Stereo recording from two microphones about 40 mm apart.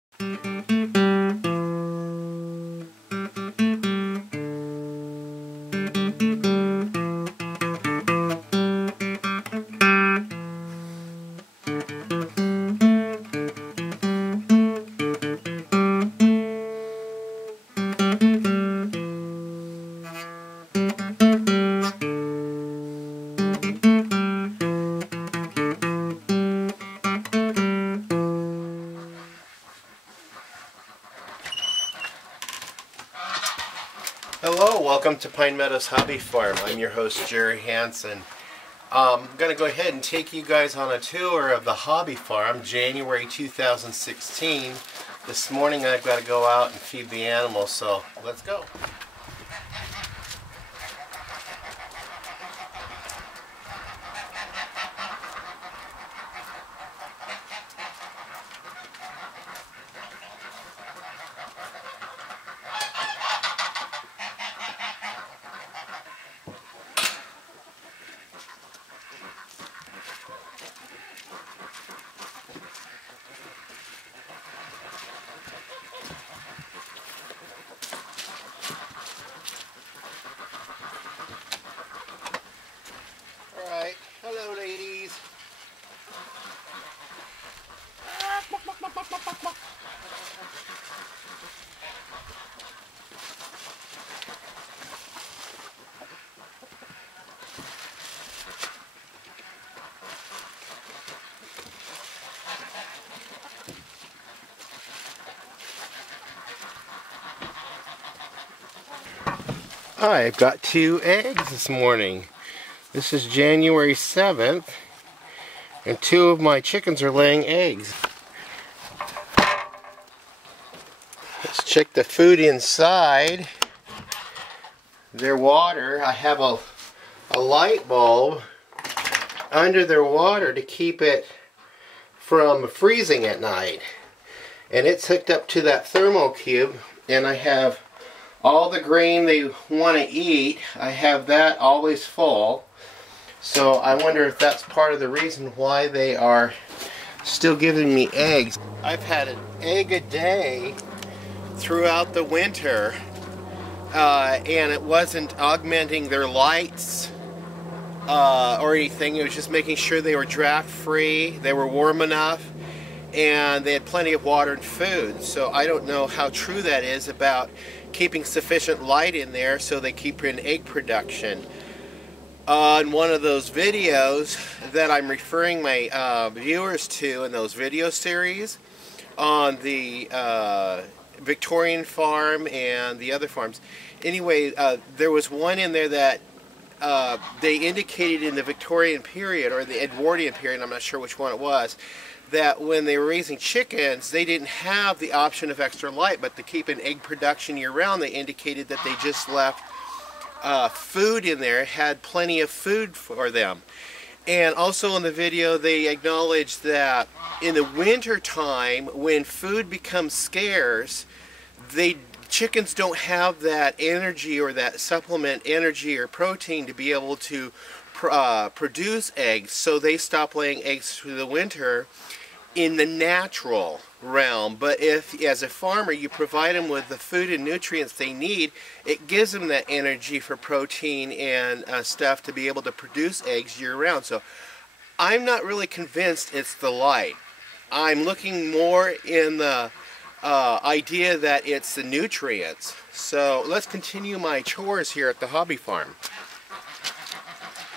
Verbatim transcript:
Hello, welcome to Pine Meadows Hobby Farm. I'm your host, Jerry Hansen. Um, I'm going to go ahead and take you guys on a tour of the hobby farm, January two thousand sixteen. This morning I've got to go out and feed the animals, so let's go. Hello, ladies. I've got two eggs this morning. This is January seventh, and two of my chickens are laying eggs. Let's check the food inside. Their water, I have a, a light bulb under their water to keep it from freezing at night. And it's hooked up to that thermo cube, and I have all the grain they want to eat. I have that always full. So I wonder if that's part of the reason why they are still giving me eggs. I've had an egg a day throughout the winter, uh, and it wasn't augmenting their lights uh, or anything. It was just making sure they were draft free, they were warm enough, and they had plenty of water and food. So I don't know how true that is about keeping sufficient light in there so they keep in egg production. On one of those videos that I'm referring my uh, viewers to in those video series on the uh, Victorian farm and the other farms. Anyway, uh, there was one in there that uh, they indicated in the Victorian period or the Edwardian period, I'm not sure which one it was, that when they were raising chickens, they didn't have the option of extra light, but to keep an egg production year-round, they indicated that they just left Uh, food in there, had plenty of food for them. And also in the video they acknowledged that in the winter time when food becomes scarce, they chickens don't have that energy or that supplement energy or protein to be able to pr uh, produce eggs, so they stop laying eggs through the winter in the natural realm. But if as a farmer you provide them with the food and nutrients they need, it gives them that energy for protein and uh, stuff to be able to produce eggs year round. So I'm not really convinced it's the light. I'm looking more in the uh, idea that it's the nutrients. So let's continue my chores here at the hobby farm.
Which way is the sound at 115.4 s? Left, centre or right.
Right.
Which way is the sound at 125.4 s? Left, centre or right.
Centre.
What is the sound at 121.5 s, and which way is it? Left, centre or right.
Speech, centre.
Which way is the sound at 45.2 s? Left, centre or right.
Centre.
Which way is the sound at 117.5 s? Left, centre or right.
Right.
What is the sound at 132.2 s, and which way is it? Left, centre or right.
Speech, centre.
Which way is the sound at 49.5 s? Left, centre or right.
Centre.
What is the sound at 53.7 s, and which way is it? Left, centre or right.
Goose, centre.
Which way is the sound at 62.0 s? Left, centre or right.
Centre.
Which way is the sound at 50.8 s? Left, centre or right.
Centre.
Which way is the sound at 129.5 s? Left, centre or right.
Centre.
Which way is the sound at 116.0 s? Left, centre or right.
Right.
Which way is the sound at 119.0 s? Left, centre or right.
Left.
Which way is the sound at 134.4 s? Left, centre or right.
Centre.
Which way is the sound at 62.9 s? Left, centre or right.
Centre.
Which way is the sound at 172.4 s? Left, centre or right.
Centre.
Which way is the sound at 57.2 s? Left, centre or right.
Centre.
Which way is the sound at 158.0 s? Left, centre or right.
Centre.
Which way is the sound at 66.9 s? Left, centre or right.
Centre.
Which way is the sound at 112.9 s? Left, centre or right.
Right.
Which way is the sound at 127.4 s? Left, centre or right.
Centre.